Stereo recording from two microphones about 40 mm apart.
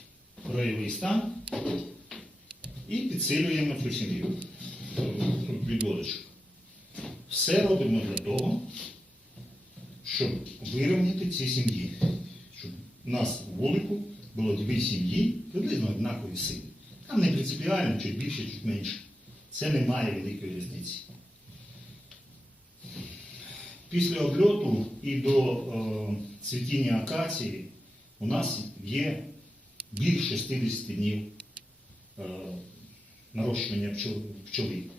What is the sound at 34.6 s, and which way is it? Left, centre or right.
Speech, centre.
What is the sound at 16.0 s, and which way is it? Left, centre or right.
Speech, centre.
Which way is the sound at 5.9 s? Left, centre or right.
Centre.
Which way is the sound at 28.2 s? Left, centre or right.
Centre.